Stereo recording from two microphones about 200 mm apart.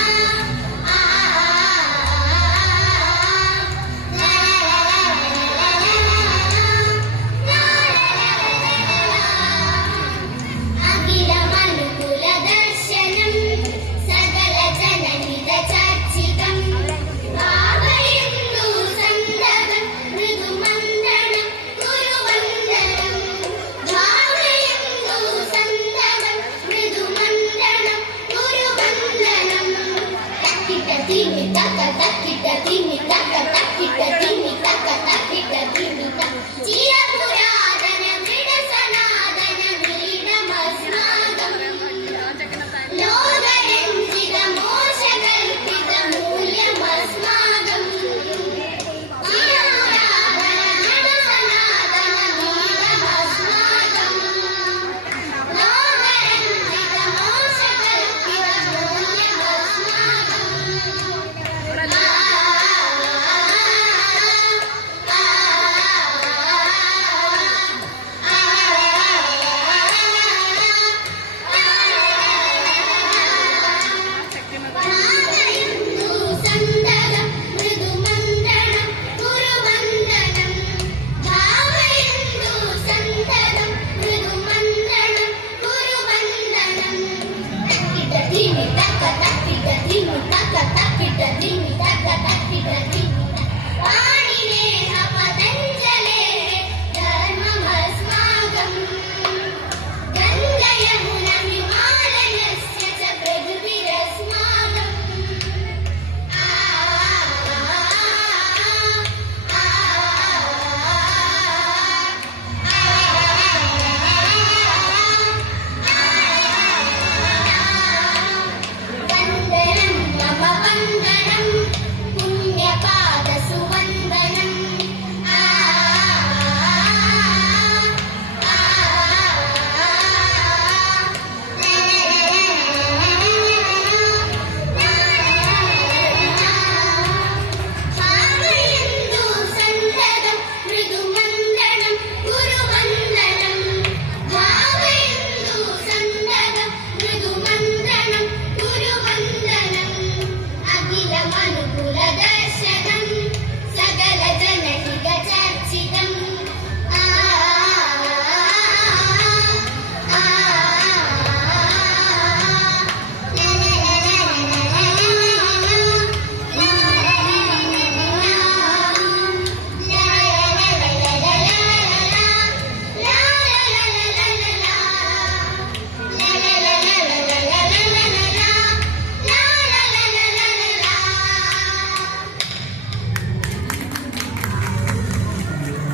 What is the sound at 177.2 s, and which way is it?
Music, 35° left (ahead or behind).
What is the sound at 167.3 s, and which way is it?
Child singing, 35° left (ahead or behind).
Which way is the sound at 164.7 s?
35° left (ahead or behind).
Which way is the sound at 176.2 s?
30° left (ahead or behind).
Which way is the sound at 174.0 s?
35° left (ahead or behind).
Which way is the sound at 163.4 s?
35° left (ahead or behind).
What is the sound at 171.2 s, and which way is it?
Music, 35° left (ahead or behind).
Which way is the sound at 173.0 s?
35° left (ahead or behind).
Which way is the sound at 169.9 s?
35° left (ahead or behind).